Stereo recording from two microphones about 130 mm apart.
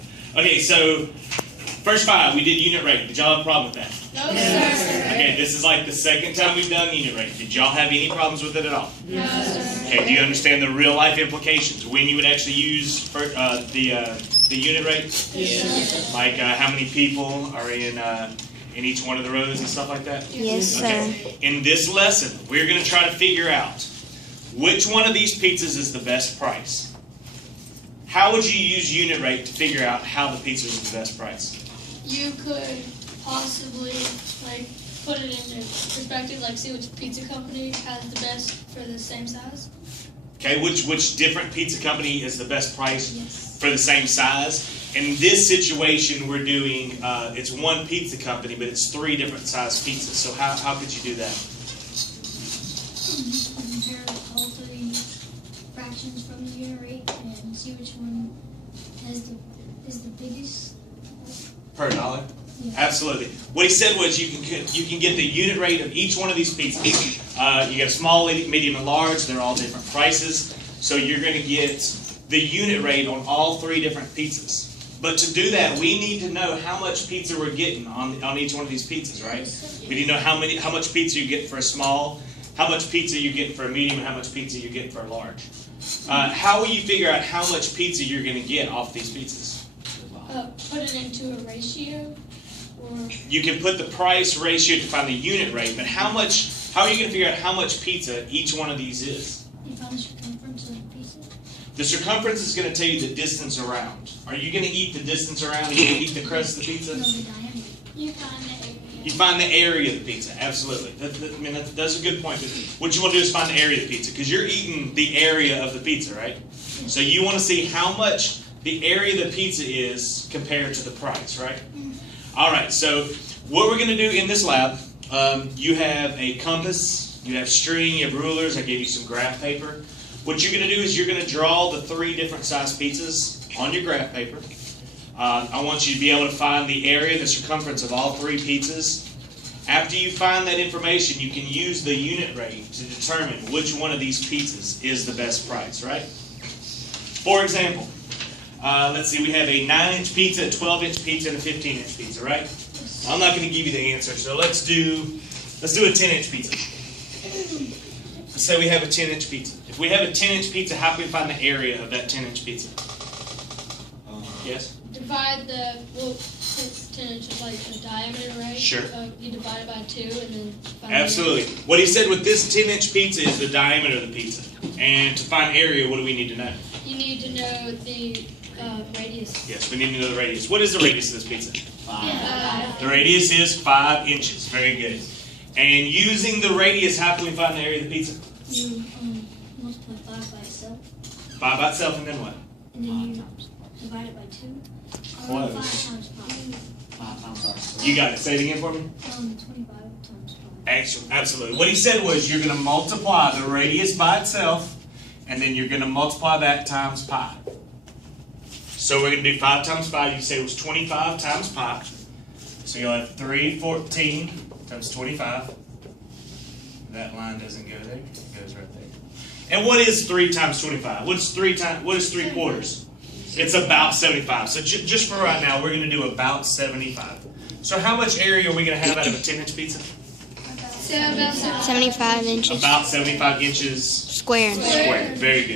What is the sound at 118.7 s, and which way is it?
A man's voice, centre (ahead or behind).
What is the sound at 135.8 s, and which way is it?
A man's voice, 5° right (ahead or behind).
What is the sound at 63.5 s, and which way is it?
A man's voice, centre (ahead or behind).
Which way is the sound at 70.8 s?
5° right (ahead or behind).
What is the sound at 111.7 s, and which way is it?
Speech, centre (ahead or behind).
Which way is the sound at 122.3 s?
Centre (ahead or behind).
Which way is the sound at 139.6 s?
Centre (ahead or behind).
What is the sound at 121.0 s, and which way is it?
A man's voice, 5° right (ahead or behind).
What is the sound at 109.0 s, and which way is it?
A man's voice, 5° right (ahead or behind).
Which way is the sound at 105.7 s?
15° left (ahead or behind).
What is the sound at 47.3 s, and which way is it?
A man's voice, centre (ahead or behind).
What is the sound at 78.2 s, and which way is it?
A man's voice, centre (ahead or behind).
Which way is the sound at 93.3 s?
Centre (ahead or behind).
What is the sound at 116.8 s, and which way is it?
Speech, centre (ahead or behind).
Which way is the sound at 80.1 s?
5° right (ahead or behind).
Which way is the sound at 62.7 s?
Centre (ahead or behind).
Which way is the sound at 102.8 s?
Centre (ahead or behind).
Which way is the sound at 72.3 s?
5° right (ahead or behind).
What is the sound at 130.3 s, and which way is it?
A man's voice, 5° right (ahead or behind).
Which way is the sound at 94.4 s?
5° right (ahead or behind).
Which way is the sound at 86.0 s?
5° right (ahead or behind).